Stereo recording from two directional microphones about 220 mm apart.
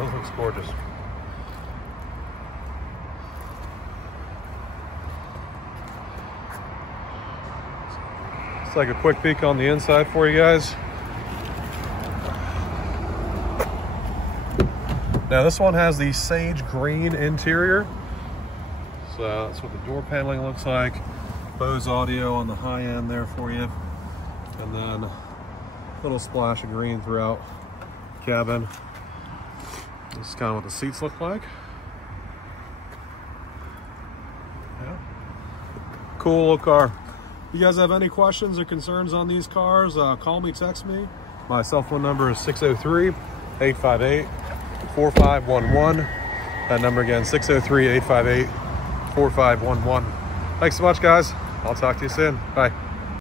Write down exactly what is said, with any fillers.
This looks gorgeous. It's like a quick peek on the inside for you guys. Now this one has the sage green interior. So that's what the door paneling looks like. Bose audio on the high end there for you. And then a little splash of green throughout the cabin. This is kind of what the seats look like. Yeah. Cool little car. If you guys have any questions or concerns on these cars, uh, call me, text me. My cell phone number is six oh three, eight five eight, four five one one. That number again, six oh three, eight five eight, four five one one. Thanks so much, guys. I'll talk to you soon. Bye.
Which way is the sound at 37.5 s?
20° left (ahead or behind).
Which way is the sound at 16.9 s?
10° left (ahead or behind).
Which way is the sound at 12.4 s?
Centre (ahead or behind).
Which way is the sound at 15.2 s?
Centre (ahead or behind).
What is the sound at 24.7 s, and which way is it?
Speech, 15° left (ahead or behind).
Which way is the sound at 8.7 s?
5° left (ahead or behind).